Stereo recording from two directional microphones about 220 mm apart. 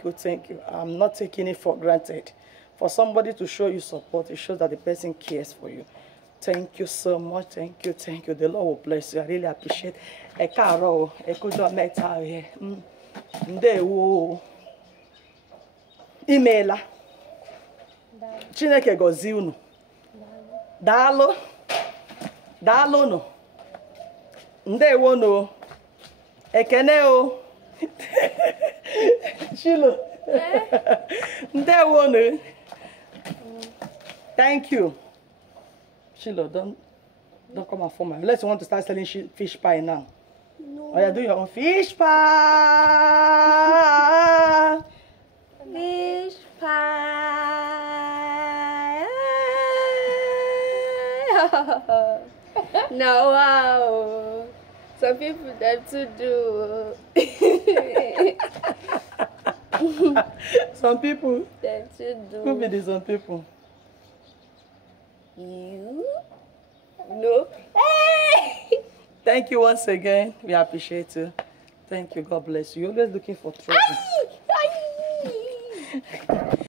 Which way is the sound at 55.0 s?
40° left (ahead or behind).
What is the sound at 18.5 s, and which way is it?
Speech, 40° left (ahead or behind).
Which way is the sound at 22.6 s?
40° left (ahead or behind).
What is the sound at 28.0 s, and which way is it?
Laughter, 40° left (ahead or behind).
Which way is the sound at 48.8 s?
40° left (ahead or behind).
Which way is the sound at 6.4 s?
40° left (ahead or behind).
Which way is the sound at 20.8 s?
40° left (ahead or behind).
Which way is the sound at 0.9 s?
40° left (ahead or behind).